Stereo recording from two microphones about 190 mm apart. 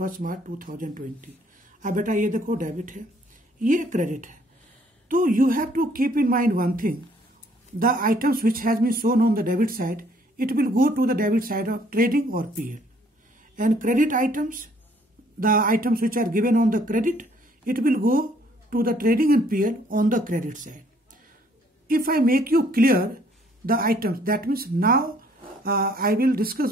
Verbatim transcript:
First March two thousand twenty. अब बेटा ये देखो डेबिट है, ये क्रेडिट है। तो you have to keep in mind one thing, the items which has been shown on the debit side it will go to the debit side of trading or P L. And credit items, the items which are given on the credit, it will go to the trading and P L on the credit side. If I make you clear the items, that means now uh, I will discuss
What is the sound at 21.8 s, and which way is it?
Speech, 50° right (ahead or behind).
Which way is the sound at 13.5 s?
45° right (ahead or behind).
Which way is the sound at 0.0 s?
45° right (ahead or behind).